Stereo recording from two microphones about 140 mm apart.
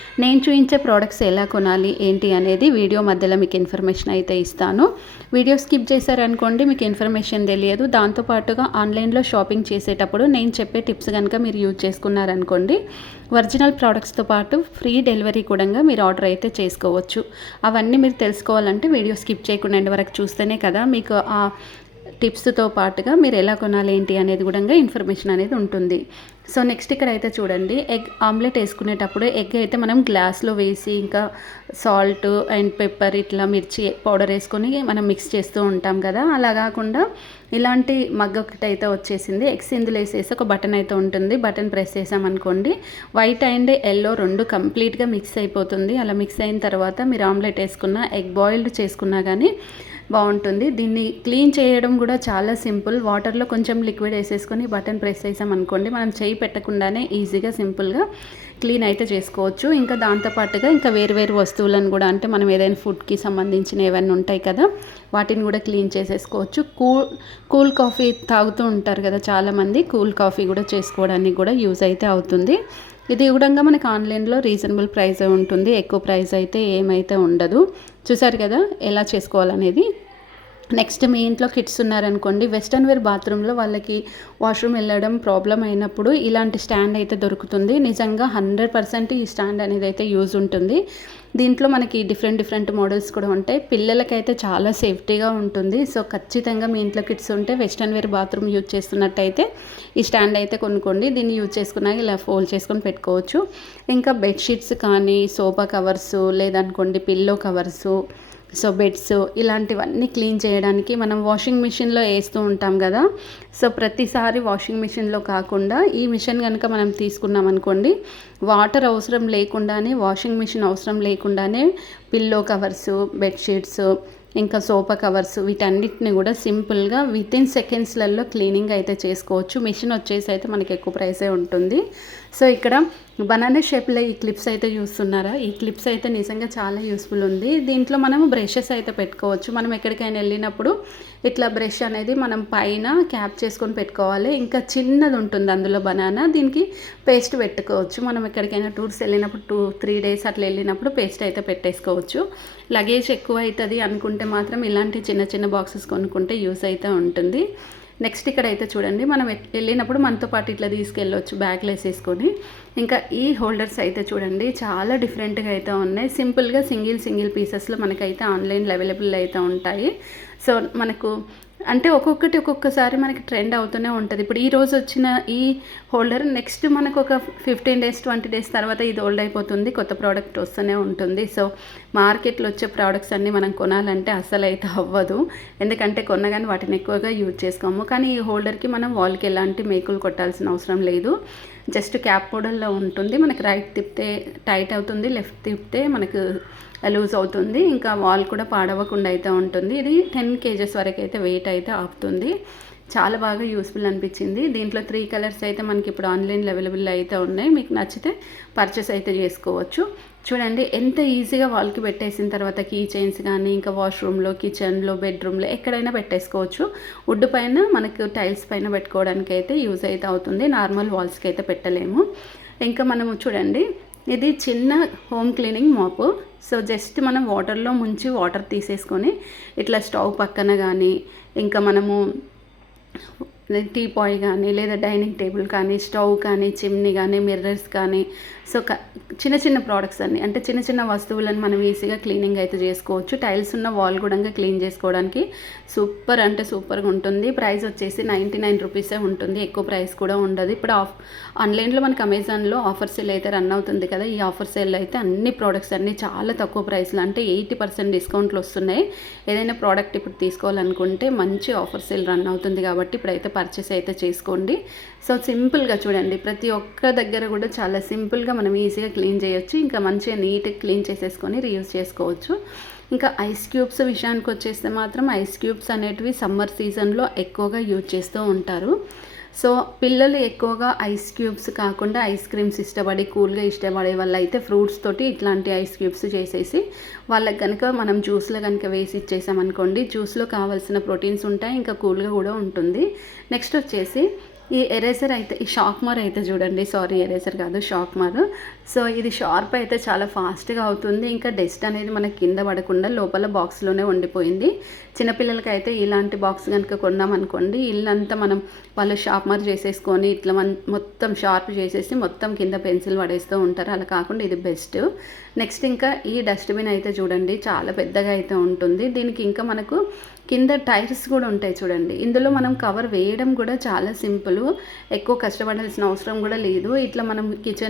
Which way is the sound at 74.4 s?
45° left (ahead or behind).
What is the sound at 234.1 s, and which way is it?
A woman's voice, 25° left (ahead or behind).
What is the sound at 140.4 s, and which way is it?
A woman's voice, 35° left (ahead or behind).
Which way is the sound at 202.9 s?
20° left (ahead or behind).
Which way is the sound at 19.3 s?
40° left (ahead or behind).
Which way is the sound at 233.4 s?
25° left (ahead or behind).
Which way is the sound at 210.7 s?
25° left (ahead or behind).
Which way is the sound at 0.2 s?
10° left (ahead or behind).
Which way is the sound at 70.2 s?
40° left (ahead or behind).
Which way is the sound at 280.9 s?
20° left (ahead or behind).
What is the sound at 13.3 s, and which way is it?
A woman's voice, 40° left (ahead or behind).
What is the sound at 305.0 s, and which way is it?
A woman's voice, 20° left (ahead or behind).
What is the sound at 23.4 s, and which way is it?
A woman's voice, 35° left (ahead or behind).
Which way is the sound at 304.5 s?
25° left (ahead or behind).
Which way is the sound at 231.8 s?
5° left (ahead or behind).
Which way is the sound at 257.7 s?
30° left (ahead or behind).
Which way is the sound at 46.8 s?
25° left (ahead or behind).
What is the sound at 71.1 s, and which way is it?
A woman's voice, 50° left (ahead or behind).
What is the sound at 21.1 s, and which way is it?
A woman's voice, 30° left (ahead or behind).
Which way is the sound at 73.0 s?
35° left (ahead or behind).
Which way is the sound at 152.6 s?
45° left (ahead or behind).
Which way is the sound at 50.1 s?
20° left (ahead or behind).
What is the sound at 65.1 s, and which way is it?
A woman's voice, 30° left (ahead or behind).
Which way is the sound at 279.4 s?
25° left (ahead or behind).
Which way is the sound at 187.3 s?
20° left (ahead or behind).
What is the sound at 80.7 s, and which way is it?
A woman's voice, 35° left (ahead or behind).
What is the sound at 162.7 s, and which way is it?
A woman's voice, 20° left (ahead or behind).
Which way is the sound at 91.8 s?
35° left (ahead or behind).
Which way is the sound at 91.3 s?
20° left (ahead or behind).